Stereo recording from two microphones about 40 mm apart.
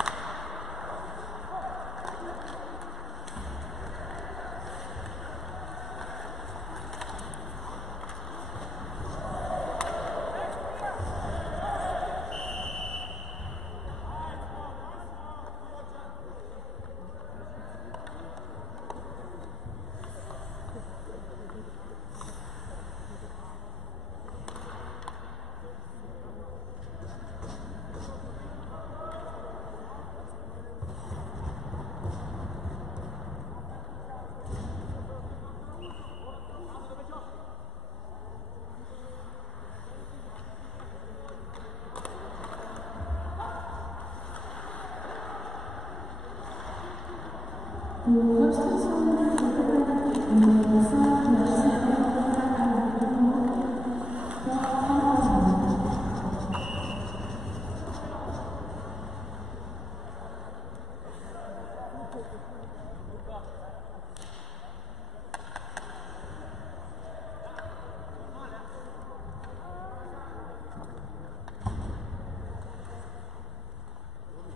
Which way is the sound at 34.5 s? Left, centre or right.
Centre.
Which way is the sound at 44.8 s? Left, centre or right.
Centre.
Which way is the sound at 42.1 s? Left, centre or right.
Centre.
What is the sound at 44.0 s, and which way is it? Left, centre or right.
Waves, left.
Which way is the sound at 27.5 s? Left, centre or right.
Centre.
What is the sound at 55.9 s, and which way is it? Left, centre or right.
Vehicle, centre.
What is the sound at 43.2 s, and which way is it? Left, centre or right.
Music, centre.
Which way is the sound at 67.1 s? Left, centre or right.
Centre.